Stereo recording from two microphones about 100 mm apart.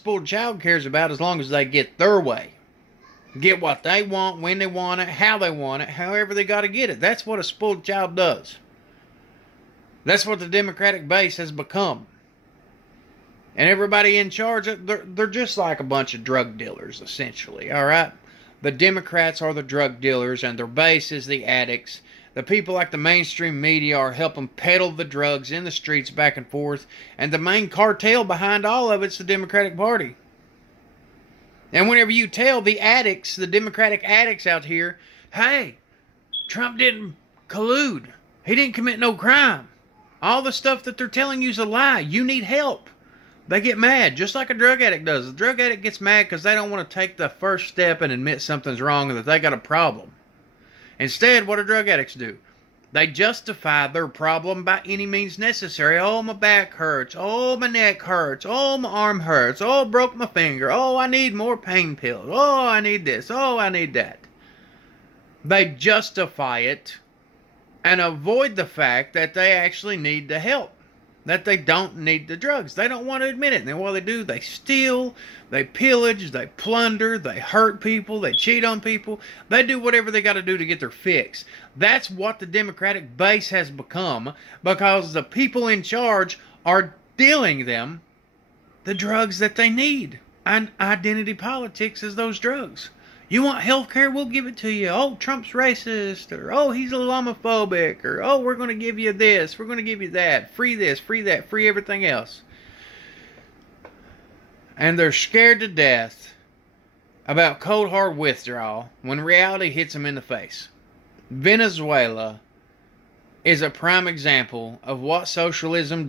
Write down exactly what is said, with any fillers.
the child cares about as long as they get their way. Get what they want, when they want it, how they want it, however they got to get it. That's what a spoiled child does. That's what the Democratic base has become. And everybody in charge, they're, they're just like a bunch of drug dealers, essentially, all right? The Democrats are the drug dealers, and their base is the addicts. The people like the mainstream media are helping peddle the drugs in the streets back and forth. And the main cartel behind all of it's the Democratic Party. And whenever you tell the addicts, the Democratic addicts out here, hey, Trump didn't collude. He didn't commit no crime. All the stuff that they're telling you is a lie. You need help. They get mad, just like a drug addict does. The drug addict gets mad because they don't want to take the first step and admit something's wrong and that they got a problem. Instead, what do drug addicts do? They justify their problem by any means necessary. Oh, my back hurts. Oh, my neck hurts. Oh, my arm hurts. Oh, broke my finger. Oh, I need more pain pills. Oh, I need this. Oh, I need that. They justify it and avoid the fact that they actually need the help. That they don't need the drugs. They don't want to admit it. And then what they do, they steal, they pillage, they plunder, they hurt people, they cheat on people. They do whatever they got to do to get their fix. That's what the Democratic base has become, because the people in charge are dealing them the drugs that they need. And identity politics is those drugs. You want health care? We'll give it to you. Oh, Trump's racist. Or, oh, he's Islamophobic. Or, oh, we're going to give you this. We're going to give you that. Free this, free that, free everything else. And they're scared to death about cold hard withdrawal when reality hits them in the face. Venezuela is a prime example of what socialism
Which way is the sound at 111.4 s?
50° left (ahead or behind).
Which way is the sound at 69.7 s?
50° left (ahead or behind).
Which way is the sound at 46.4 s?
50° left (ahead or behind).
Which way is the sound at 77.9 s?
55° left (ahead or behind).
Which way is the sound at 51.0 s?
50° left (ahead or behind).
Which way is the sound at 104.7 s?
45° left (ahead or behind).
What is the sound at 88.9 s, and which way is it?
A man's voice, 40° left (ahead or behind).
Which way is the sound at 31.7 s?
55° left (ahead or behind).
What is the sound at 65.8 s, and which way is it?
Speech, 45° left (ahead or behind).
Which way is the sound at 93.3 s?
55° left (ahead or behind).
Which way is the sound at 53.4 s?
45° left (ahead or behind).